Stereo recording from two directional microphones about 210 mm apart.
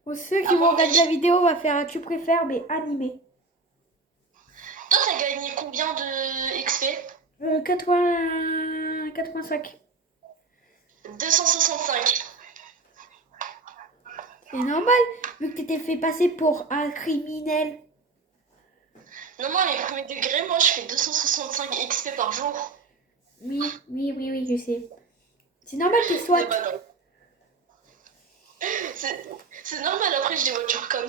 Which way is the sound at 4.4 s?
40° right (ahead or behind).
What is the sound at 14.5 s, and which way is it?
A woman's voice, 35° left (ahead or behind).